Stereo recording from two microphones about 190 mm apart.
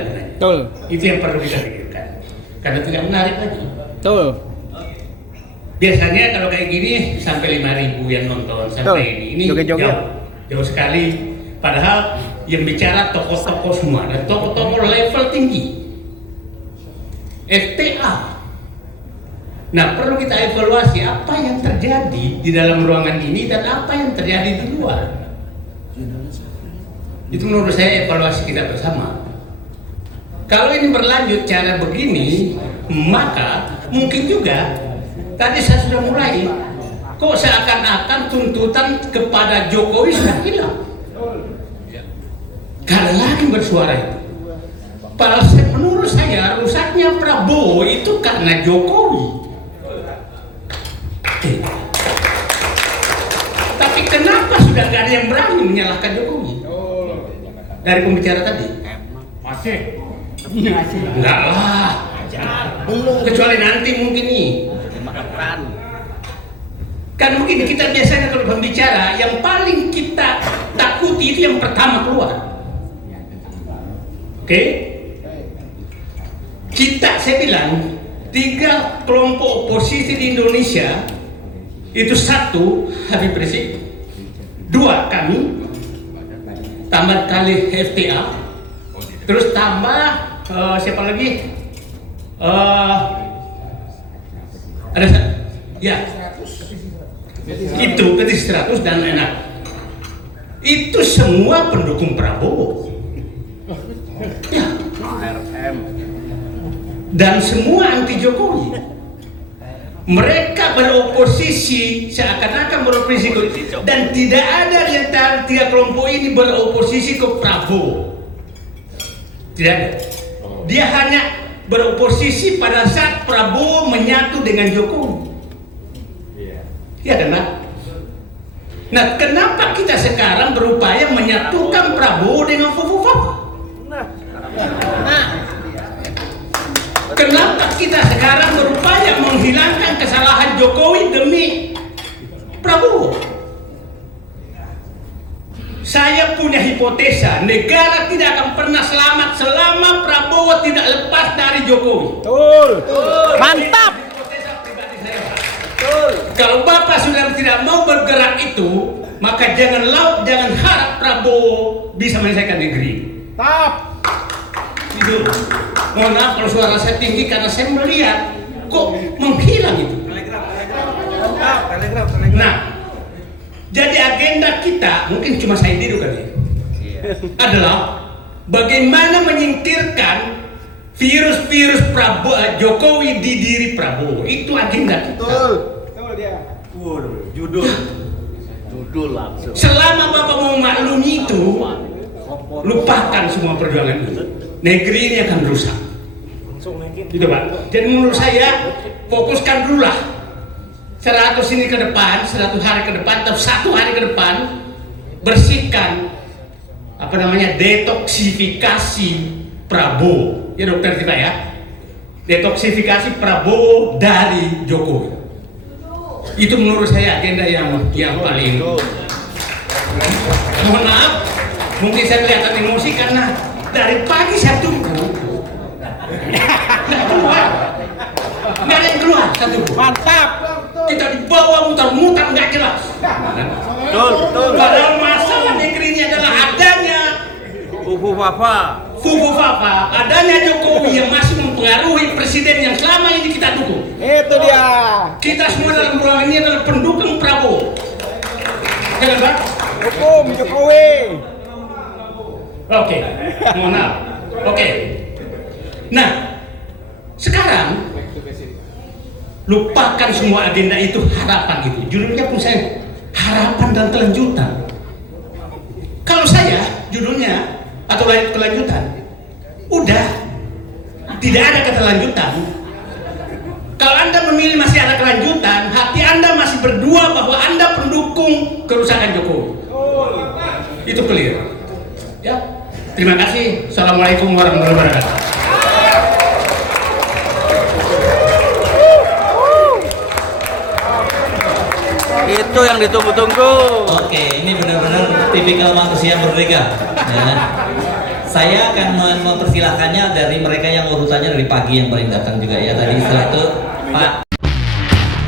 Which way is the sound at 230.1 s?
40° left (ahead or behind).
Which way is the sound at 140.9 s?
55° right (ahead or behind).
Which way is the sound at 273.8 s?
55° right (ahead or behind).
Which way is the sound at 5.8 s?
60° right (ahead or behind).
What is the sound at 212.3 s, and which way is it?
A man's voice, 55° right (ahead or behind).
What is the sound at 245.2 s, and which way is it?
A man's voice, 55° right (ahead or behind).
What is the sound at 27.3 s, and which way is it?
A woman's voice, 60° right (ahead or behind).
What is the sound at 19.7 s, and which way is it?
A woman's voice, 55° right (ahead or behind).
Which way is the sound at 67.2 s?
55° right (ahead or behind).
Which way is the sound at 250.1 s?
35° left (ahead or behind).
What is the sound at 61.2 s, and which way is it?
A woman's voice, 55° right (ahead or behind).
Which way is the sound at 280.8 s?
55° right (ahead or behind).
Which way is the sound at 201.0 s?
55° right (ahead or behind).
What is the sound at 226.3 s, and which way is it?
Chuckle, 45° left (ahead or behind).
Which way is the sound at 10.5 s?
55° right (ahead or behind).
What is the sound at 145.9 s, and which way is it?
A woman's voice, 55° right (ahead or behind).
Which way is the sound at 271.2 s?
55° right (ahead or behind).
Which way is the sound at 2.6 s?
55° right (ahead or behind).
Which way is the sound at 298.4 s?
55° right (ahead or behind).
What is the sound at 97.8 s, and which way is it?
Speech, 55° right (ahead or behind).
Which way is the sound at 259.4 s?
55° right (ahead or behind).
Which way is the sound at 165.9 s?
55° right (ahead or behind).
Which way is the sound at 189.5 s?
55° right (ahead or behind).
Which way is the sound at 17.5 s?
55° right (ahead or behind).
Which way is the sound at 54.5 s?
55° right (ahead or behind).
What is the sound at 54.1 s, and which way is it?
Music, 60° right (ahead or behind).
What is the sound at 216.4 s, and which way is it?
A man's voice, 55° right (ahead or behind).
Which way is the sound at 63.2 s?
55° right (ahead or behind).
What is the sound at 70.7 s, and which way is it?
Speech, 55° right (ahead or behind).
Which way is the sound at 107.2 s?
55° right (ahead or behind).